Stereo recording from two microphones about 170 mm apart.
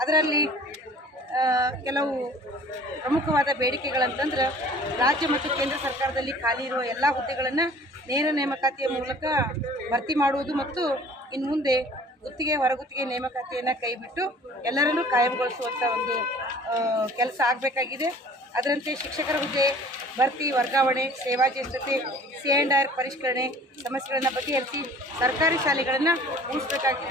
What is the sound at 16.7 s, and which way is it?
Speech, 20° right (ahead or behind).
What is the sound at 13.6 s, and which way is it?
Speech, 20° right (ahead or behind).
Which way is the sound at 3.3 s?
20° right (ahead or behind).